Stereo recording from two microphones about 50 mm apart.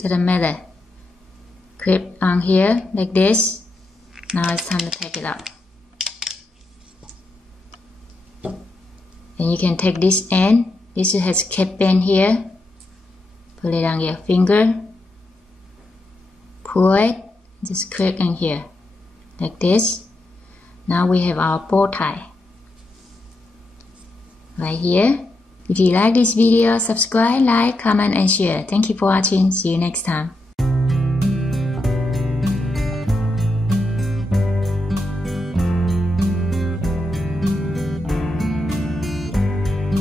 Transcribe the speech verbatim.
Doesn't matter. Clip on here like this. Now it's time to take it out. And you can take this end. This has cap band here. Put it on your finger. Pull it. Just click in here. Like this. Now we have our bow tie. Right here. If you like this video, subscribe, like, comment and share. Thank you for watching. See you next time.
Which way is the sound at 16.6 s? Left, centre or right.
Left.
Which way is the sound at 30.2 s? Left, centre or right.
Centre.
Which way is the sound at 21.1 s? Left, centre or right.
Left.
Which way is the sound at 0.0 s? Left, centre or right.
Left.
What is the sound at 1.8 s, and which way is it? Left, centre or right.
Speech, left.